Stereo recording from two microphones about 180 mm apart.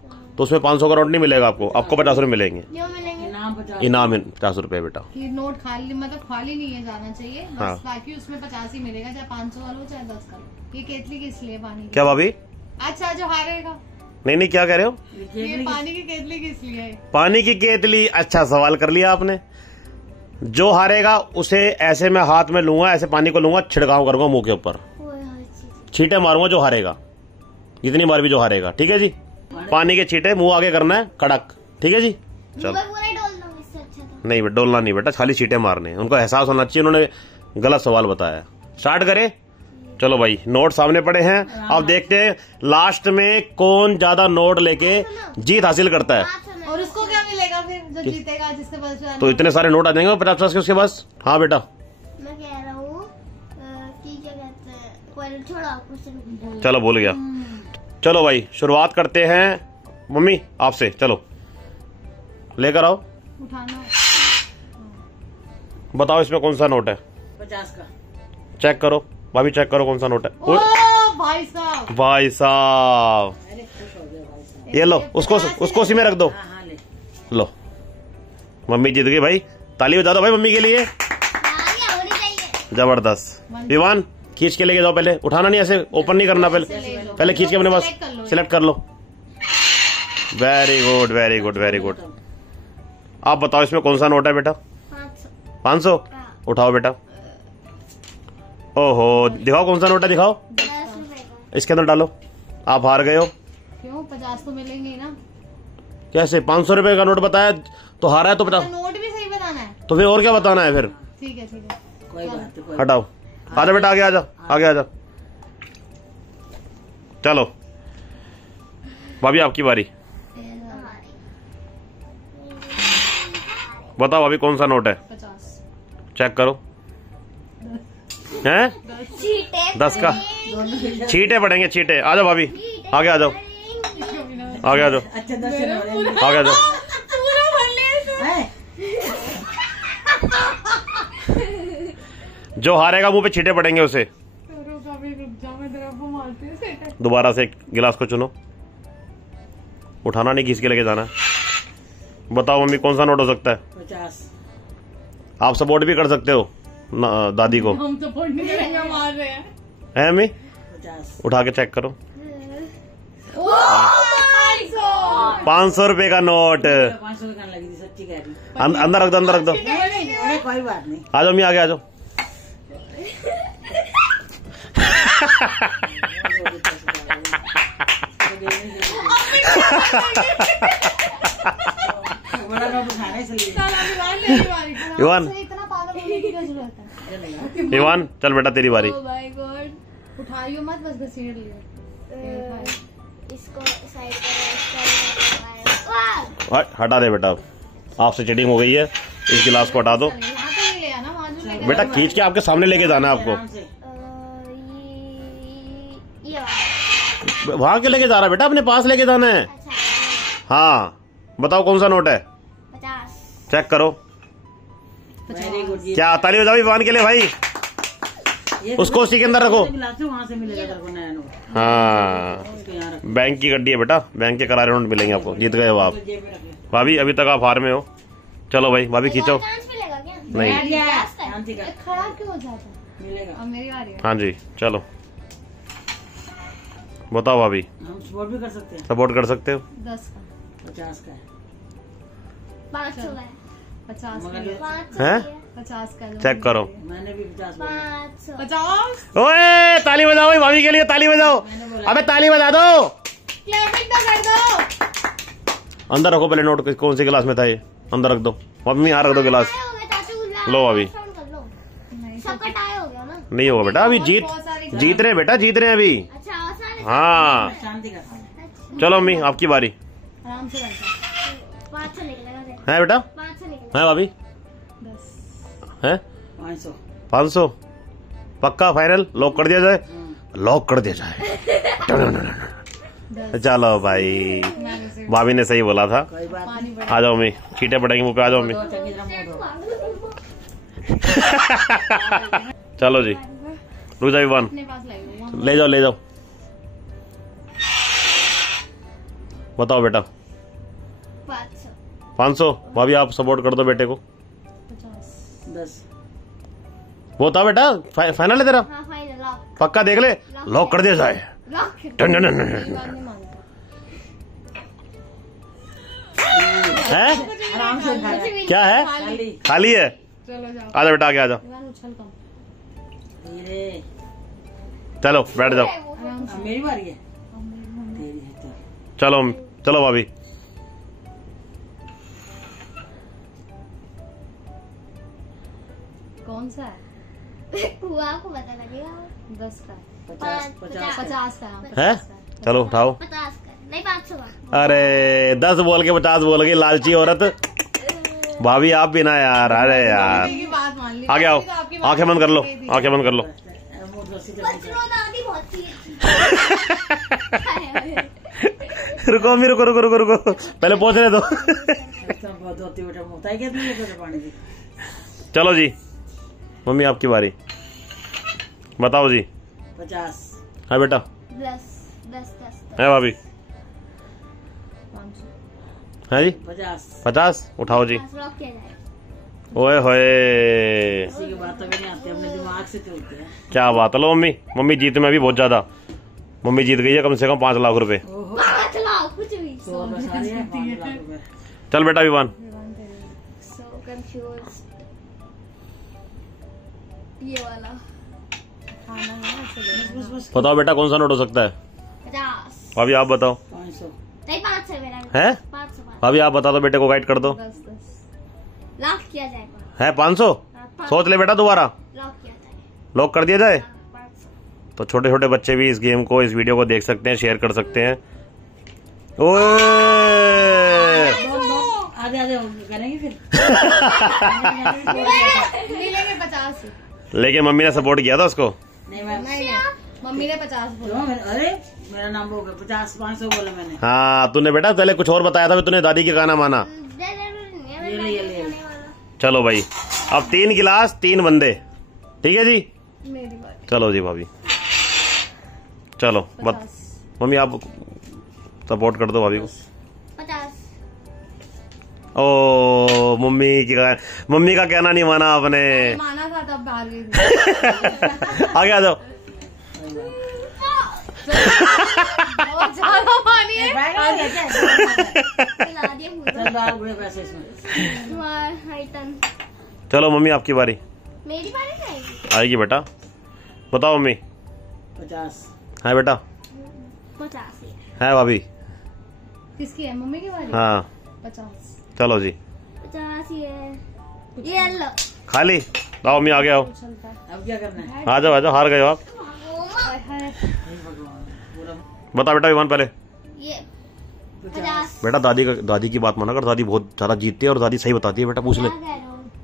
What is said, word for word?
तो उसमें पाँच सौ का नोट नहीं मिलेगा आपको, आपको पचास रुपए मिलेंगे इनाम, पचास रुपए बेटा। नोट खाली मतलब खाली नहीं है जाना चाहिए, बस हाँ। बाकी उसमें पचास ही मिलेगा, चाहे पाँच सौ का लो चाहे दस का लो। ये केतली किस लिए पानी? क्या भाभी? अच्छा जो हारेगा। नहीं नहीं क्या कह रहे हो? ये पानी की केतली किस लिए है? पानी की केतली, अच्छा सवाल कर लिया आपने। जो हारेगा उसे ऐसे मैं हाथ में लूंगा, ऐसे पानी को लूंगा, छिड़काव करूंगा मुंह के ऊपर, छींटे मारूंगा जो हारेगा, जितनी बार भी जो हारेगा, ठीक है जी। पानी के छींटे मुंह आगे करना है कड़क, ठीक है जी। चलो नहीं डोलना नहीं बेटा, खाली छींटे मारने, उनको एहसास होना चाहिए उन्होंने गलत सवाल बताया। स्टार्ट करें, चलो भाई नोट सामने पड़े हैं, अब देखते हैं लास्ट में कौन ज्यादा नोट लेके जीत हासिल करता है। और उसको क्या मिलेगा फिर जो जीतेगा, जिसके पास? तो इतने सारे नोट आ जाएंगे पचास पचास के उसके पास। हाँ बेटा मैं कह रहा हूँ कि क्या कहते हैं, छोड़ो चलो भूल गया। चलो भाई शुरुआत करते हैं मम्मी आपसे, चलो लेकर आओ, उठाना। बताओ इसमें कौन सा नोट है? पचास का। चेक करो भाभी, चेक करो कौन सा नोट है। ओ, भाई साहब भाई साहब ये लो, उसको उसको उसी में रख दो। लो मम्मी जीत गई भाई, ताली बजा दो भाई मम्मी के लिए, जबरदस्त। विवान खींच के लेके जाओ, पहले उठाना नहीं, ऐसे ओपन नहीं करना, पहले पहले खींच के अपने पास सिलेक्ट कर लो। Very good very good very good. आप बताओ इसमें कौन सा नोट है बेटा? पाँच सौ। उठाओ बेटा, ओहो दिखाओ कौन सा नोट है, दिखाओ, इसके अंदर डालो। आप हार गए हो। क्यों? पचास तो मिलेंगे ना। कैसे? पाँच सौ रुपए का नोट बताया तो हारा है, तो पचास नोट भी सही बताना है, तो फिर और क्या बताना है फिर? ठीक है ठीक है, कोई बात नहीं। हटाओ, आजा बेटा आगे आजा, आगे आजा। चलो भाभी आपकी बारी, बताओ भाभी कौन सा नोट है? पचास। चेक करो, हैं? दस का। छींटे पड़ेंगे, छींटे। आ जाओ भाभी, आगे आ जाओ, आगे आ जाओ, आगे आ जाओ। जो हारेगा मुंह पे छींटे पड़ेंगे उसे। दोबारा से गिलास को चुनो, उठाना नहीं, घिस के लेके जाना। बताओ मम्मी कौन सा नोट हो सकता है? पचास। आप सपोर्ट भी कर सकते हो दादी को। हम सपोर्ट नहीं करेंगे, हम हार रहे हैं। है अम्मी? उठा के चेक करो। पाँच सौ रुपए का नोट। अंदर रख दो, अंदर रख दो। कोई बात नहीं, आ जाओ अम्मी, आगे आ जाओ। इवान चल बेटा तेरी बारी। उठाइयो मत, बस घसीट लियो। इसको साइड पर हटा दे बेटा, आपसे चीटिंग हो गई है, इस गिलास को हटा दो बेटा, खींच के आपके सामने लेके जाना है आपको। वहां के लेके जा रहा है बेटा, अपने पास लेके जाना है। हाँ बताओ कौन सा नोट है? पचास। चेक करो। क्या ताली बजाओ विवान के लिए भाई, उसको उसी के अंदर रखो। वहां से मिलेगा नया नोट। हाँ बैंक की गड्डी है बेटा, बैंक के करारे नोट मिलेंगे आपको। जीत गए हो आप भाभी, अभी तक आप हार में हो। चलो भाई भाभी खींचो। नहीं खड़ा क्यों हो जाता? मिलेगा। मेरी बारी है। हाँ जी चलो बताओ भाभी। हम सपोर्ट भी कर सकते हैं। सपोर्ट कर सकते हो। दस का। पचास का है। पाँच सौ का है। पचास का है। पचास का चेक करो। मैंने भी पचास पचास। ओए ताली बजाओ भाई, भाभी के लिए ताली बजाओ। अबे ताली बजा दो, क्लैपिंग तो कर दो। अंदर रखो पहले नोट, कौन से गिलास में था ये? अंदर रख दो मम्मी, यहाँ रख दो गिलास। लो अभी नहीं होगा बेटा, अभी जीत जीत रहे बेटा, जीत रहे हैं अभी। हाँ चलो अम्मी आपकी बारी। आराम से है बेटा, है भाभी, है पाँच सौ पाँच सौ पक्का फाइनल लॉक कर दिया जाए, लॉक कर दिया जाए। चलो भाई भाभी ने सही बोला था। आ जाओ अम्मी, छींटे पड़ेंगे मुँह पे, आ जाओ अम्मी। चलो जी रुक जाओ वन, ले जाओ ले जाओ। बताओ बेटा। पाँच सौ। भाभी आप सपोर्ट कर दो बेटे को। दस। वो था बेटा फा, फाइनल है तेरा? हाँ, फाइनल, पक्का देख ले, लॉक कर दिया जाए। है क्या है? खाली है। आजा बेटा आगे आजा। चलो बैठ जाओ। मेरी बारी है। चलो चलो भाभी। कौन सा है? आपको पता लगेगा। दस का, पचास पचास पचास का है। चलो उठाओ। पचास का नहीं, पाँच सौ का। अरे दस बोल के पचास बोल गई लालची औरत। भाभी आप भी ना यार, अरे यार आगे आओ, आंखें बंद कर लो, आंखें बंद कर लो। रुको अम्मी, रुको रुको रुको रुको, पहले पहुंचने दो। चलो जी मम्मी आपकी बारी। बताओ जी। पचास है बेटा। दस दस दस है भाभी। है जी पचास पचास। उठाओ जी। ओए होए क्या बात है। लो मम्मी, मम्मी जीत में भी बहुत ज्यादा, मम्मी जीत गई है कम से कम पाँच लाख रुपए। चल बेटा विवान। ये वाला बताओ बेटा कौन सा नोट हो सकता है? पचास। भाभी आप बताओ। पाँच सौ नहीं, पाँच सौ है। भाभी आप बता दो, बेटे को गाइड कर दो। दस दस लॉक किया जाएगा। है पाँच सौ। सोच ले बेटा दोबारा, लॉक किया जाए, लॉक कर दिया जाए। तो छोटे छोटे बच्चे भी इस गेम को, इस वीडियो को देख सकते हैं, शेयर कर सकते हैं। लेकिन मम्मी ने सपोर्ट किया था उसको। नहीं, नहीं, मम्मी ने पचास बोला। अरे मेरा नाम हो गया पचास, पाँच सौ बोला मैंने। हाँ तूने बेटा पहले कुछ और बताया था, तूने दादी की गाना माना। ये ले, ये ले। चलो भाई अब तीन गिलास तीन बंदे, ठीक है जी। मेरी बात। चलो जी भाभी। चलो बत मम्मी आप सपोर्ट कर दो भाभी को। पचास। ओ मम्मी की मम्मी का कहना नहीं माना आपने। माना था तब बाहर गई थी। आगे आ जाओ। चलो मम्मी आपकी बारी। मेरी बारी आएगी। आएगी बेटा। बताओ मम्मी। पचास है बेटा। पचास है भाभी। किसकी है? मम्मी की बारी। हाँ पचास। चलो जी। पचास ही है। ये लो खाली। आओ मम्मी आगे आओ। अब क्या करना है? आ जाओ आ जाओ, हार गए हो आप। बता बेटा विमान पहले। ये पचास। बेटा दादी का, दादी की बात माना कर, दादी बहुत ज्यादा जीतती है और दादी सही बताती है। बेटा पूछ ले।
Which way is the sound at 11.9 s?
20° left (ahead or behind).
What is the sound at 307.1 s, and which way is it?
Speech, 25° left (ahead or behind).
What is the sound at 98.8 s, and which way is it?
Speech, 15° left (ahead or behind).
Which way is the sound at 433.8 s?
20° left (ahead or behind).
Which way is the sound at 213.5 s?
15° left (ahead or behind).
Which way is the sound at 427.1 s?
10° left (ahead or behind).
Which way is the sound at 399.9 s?
30° left (ahead or behind).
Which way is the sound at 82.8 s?
15° left (ahead or behind).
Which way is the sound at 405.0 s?
20° left (ahead or behind).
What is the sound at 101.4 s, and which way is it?
A man's voice, 20° left (ahead or behind).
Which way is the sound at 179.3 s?
20° left (ahead or behind).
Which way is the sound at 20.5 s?
20° left (ahead or behind).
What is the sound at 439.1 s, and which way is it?
A man's voice, 10° left (ahead or behind).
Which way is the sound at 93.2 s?
15° left (ahead or behind).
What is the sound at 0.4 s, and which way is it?
A man's voice, 25° left (ahead or behind).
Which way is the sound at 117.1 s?
15° left (ahead or behind).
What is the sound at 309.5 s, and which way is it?
A man's voice, 20° left (ahead or behind).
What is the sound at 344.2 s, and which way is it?
A man's voice, 20° left (ahead or behind).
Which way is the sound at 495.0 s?
20° left (ahead or behind).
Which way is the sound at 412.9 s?
20° left (ahead or behind).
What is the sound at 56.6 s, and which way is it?
A man's voice, 15° left (ahead or behind).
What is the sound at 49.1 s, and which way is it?
Speech, 20° left (ahead or behind).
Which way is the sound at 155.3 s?
20° left (ahead or behind).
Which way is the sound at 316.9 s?
25° left (ahead or behind).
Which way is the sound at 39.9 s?
10° left (ahead or behind).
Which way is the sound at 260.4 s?
5° left (ahead or behind).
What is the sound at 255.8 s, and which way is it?
Speech, 25° left (ahead or behind).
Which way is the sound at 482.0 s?
15° left (ahead or behind).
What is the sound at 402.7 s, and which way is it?
Speech, 10° left (ahead or behind).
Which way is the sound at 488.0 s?
10° left (ahead or behind).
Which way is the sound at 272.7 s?
25° left (ahead or behind).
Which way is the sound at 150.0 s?
10° left (ahead or behind).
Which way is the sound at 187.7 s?
10° left (ahead or behind).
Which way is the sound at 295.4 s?
25° left (ahead or behind).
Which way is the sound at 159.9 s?
15° left (ahead or behind).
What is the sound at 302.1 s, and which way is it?
Speech, 20° left (ahead or behind).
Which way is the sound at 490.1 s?
Centre (ahead or behind).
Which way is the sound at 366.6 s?
25° left (ahead or behind).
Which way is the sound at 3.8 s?
25° left (ahead or behind).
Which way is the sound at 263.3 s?
15° left (ahead or behind).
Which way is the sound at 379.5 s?
20° left (ahead or behind).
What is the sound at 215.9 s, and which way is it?
Speech, 15° left (ahead or behind).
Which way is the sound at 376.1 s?
20° left (ahead or behind).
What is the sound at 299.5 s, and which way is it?
Speech, 25° left (ahead or behind).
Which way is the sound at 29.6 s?
10° left (ahead or behind).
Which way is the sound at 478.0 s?
20° left (ahead or behind).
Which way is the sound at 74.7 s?
15° left (ahead or behind).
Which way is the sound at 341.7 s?
25° left (ahead or behind).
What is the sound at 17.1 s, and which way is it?
A man's voice, 15° left (ahead or behind).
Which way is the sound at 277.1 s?
20° left (ahead or behind).